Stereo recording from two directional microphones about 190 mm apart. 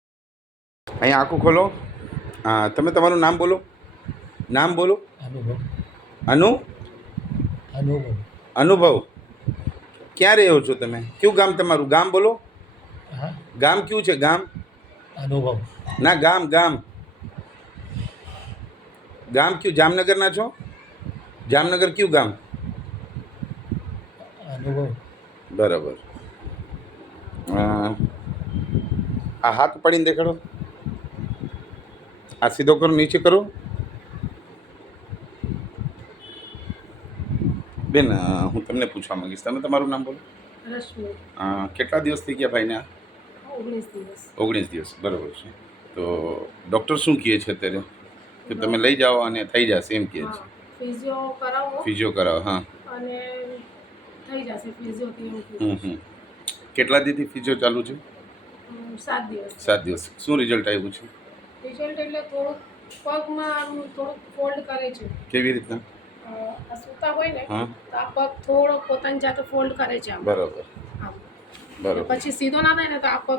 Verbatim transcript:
અહીંયા આખું ખોલો. હા, તમે તમારું નામ બોલો. નામ બોલો. અનુભવ. અનુ અનુભવ અનુભવ ક્યાં રહ્યો છો તમે? કયું ગામ તમારું? ગામ બોલો. ગામ કયું છે? ગામ અનુભવ ના, ગામ ગામ ગામ કયું? જામનગરના છો? જામનગર કયું ગામ? અનુભવ. બરાબર. આ હાથ પડીને દેખાડો. આ સીધો કરો, નીચે કરો. બેન, હું તમને પૂછવા માંગીશ, તમે તમારું નામ બોલો. રશ્મિ. કેટલા દિવસ થઈ ગયા ભાઈને? ઓગણીસ દિવસ. ઓગણીસ દિવસ, બરાબર છે. તો ડૉક્ટર શું કહે છે અત્યારે? કે તમે લઈ જાઓ અને થઈ જશે એમ કહે છે. ફિઝિયો કરાવો. ફિઝિયો કરાવો, હા. અને થઈ જશે ફિઝિયોથી. હમ હમ કેટલા દીથી ફિઝિયો ચાલુ છે? સાત દિવસ. સાત દિવસ. શું રિઝલ્ટ આવ્યું છે? રિઝલ્ટ એટલે થોડુંક પગમાં થોડુંક ફોલ્ડ કરે છે. કેવી રીતના? સૂતા હોય ને તો આ પગ થોડો પોતાની જાતે ફોલ્ડ કરે છે. બરાબર. બરાબર. પછી સીધો ના થાય ને તો આ પગ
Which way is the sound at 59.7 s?
10° left (ahead or behind).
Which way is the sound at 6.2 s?
10° left (ahead or behind).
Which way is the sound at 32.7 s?
10° left (ahead or behind).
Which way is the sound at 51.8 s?
10° left (ahead or behind).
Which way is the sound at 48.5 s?
10° left (ahead or behind).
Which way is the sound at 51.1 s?
20° left (ahead or behind).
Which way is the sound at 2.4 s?
10° left (ahead or behind).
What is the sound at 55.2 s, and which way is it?
A woman's voice, 25° left (ahead or behind).